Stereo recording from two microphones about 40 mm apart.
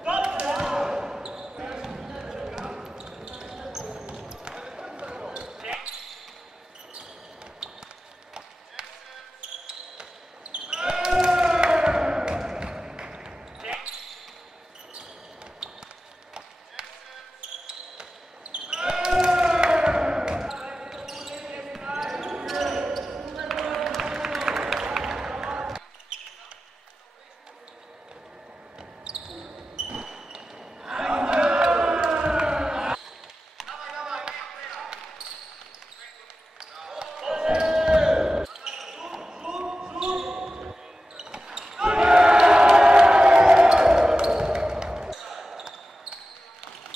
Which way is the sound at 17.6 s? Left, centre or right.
Right.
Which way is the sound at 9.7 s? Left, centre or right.
Right.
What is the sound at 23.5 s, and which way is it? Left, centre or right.
Music, centre.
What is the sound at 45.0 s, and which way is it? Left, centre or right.
Basketball bounce, centre.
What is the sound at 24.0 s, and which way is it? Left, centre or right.
Music, centre.